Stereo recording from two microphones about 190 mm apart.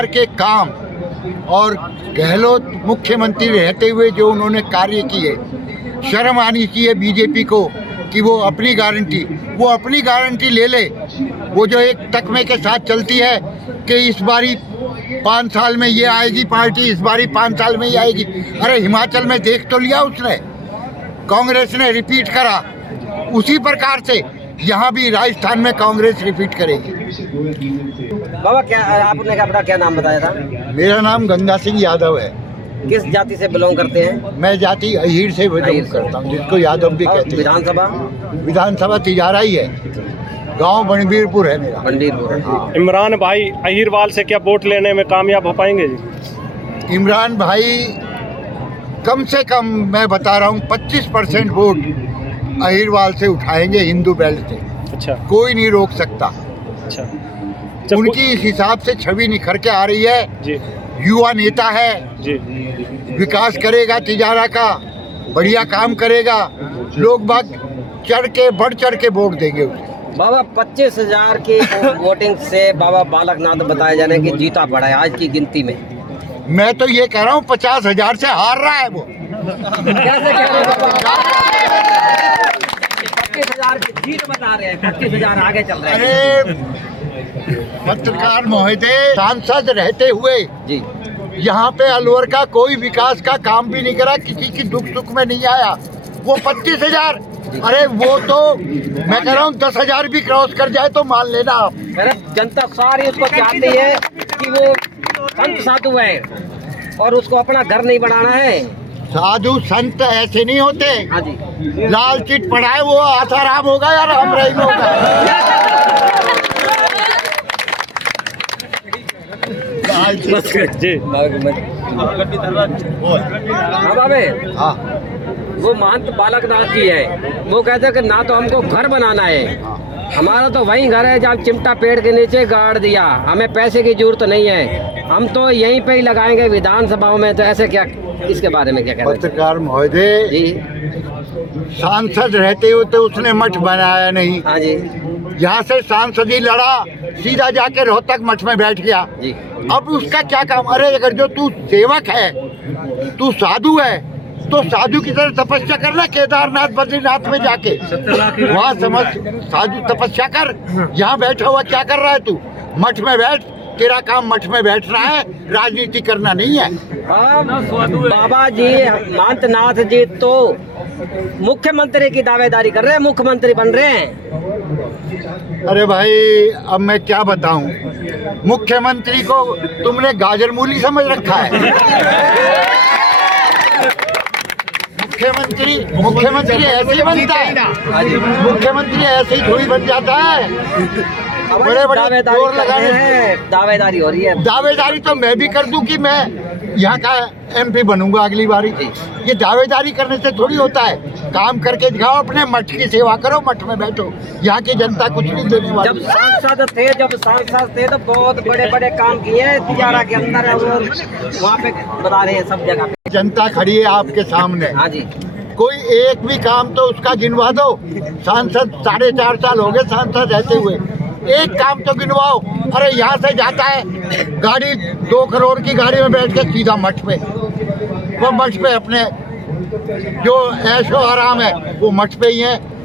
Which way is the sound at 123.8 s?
65° right (ahead or behind).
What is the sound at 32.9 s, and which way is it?
Speech, 50° right (ahead or behind).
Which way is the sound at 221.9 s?
35° right (ahead or behind).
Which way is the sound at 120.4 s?
70° right (ahead or behind).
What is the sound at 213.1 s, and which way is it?
Speech, 35° right (ahead or behind).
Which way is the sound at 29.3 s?
60° right (ahead or behind).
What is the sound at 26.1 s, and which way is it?
Speech, 55° right (ahead or behind).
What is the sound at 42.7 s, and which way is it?
Speech, 10° right (ahead or behind).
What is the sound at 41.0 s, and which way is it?
Speech, 5° right (ahead or behind).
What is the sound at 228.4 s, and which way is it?
Speech, 25° right (ahead or behind).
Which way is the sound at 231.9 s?
5° right (ahead or behind).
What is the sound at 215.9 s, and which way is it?
Speech, 35° right (ahead or behind).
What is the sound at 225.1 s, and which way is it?
Speech, 30° right (ahead or behind).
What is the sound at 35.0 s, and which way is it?
Speech, centre (ahead or behind).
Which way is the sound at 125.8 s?
70° right (ahead or behind).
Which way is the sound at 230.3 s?
30° right (ahead or behind).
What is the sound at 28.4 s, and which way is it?
Speech, 45° right (ahead or behind).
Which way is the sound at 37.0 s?
60° right (ahead or behind).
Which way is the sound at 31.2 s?
20° right (ahead or behind).